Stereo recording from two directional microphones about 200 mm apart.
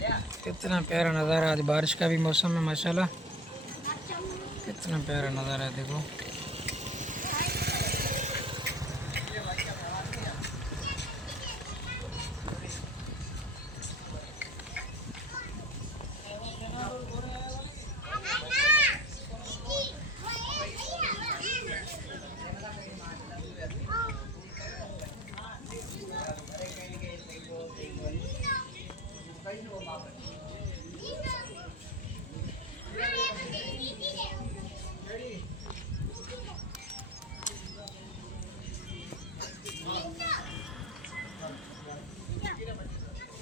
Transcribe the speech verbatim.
कितना प्यारा नज़ारा, आज बारिश का भी मौसम है माशाल्लाह। कितना प्यारा नज़ारा है देखो।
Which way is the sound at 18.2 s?
Centre (ahead or behind).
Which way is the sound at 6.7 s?
40° right (ahead or behind).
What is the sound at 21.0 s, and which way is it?
Children playing, 40° right (ahead or behind).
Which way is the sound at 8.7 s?
55° right (ahead or behind).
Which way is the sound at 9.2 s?
55° right (ahead or behind).